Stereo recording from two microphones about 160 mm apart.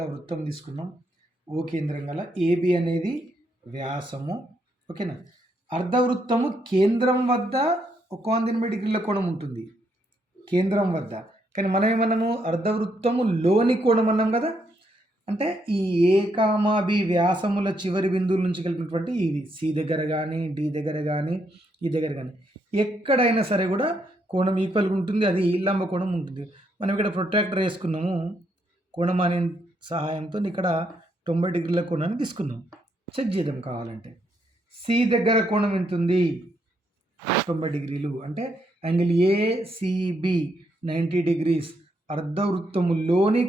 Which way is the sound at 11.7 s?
70° right (ahead or behind).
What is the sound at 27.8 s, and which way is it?
Speech, 50° right (ahead or behind).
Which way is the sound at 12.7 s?
35° right (ahead or behind).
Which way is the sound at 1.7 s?
55° right (ahead or behind).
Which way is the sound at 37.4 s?
30° right (ahead or behind).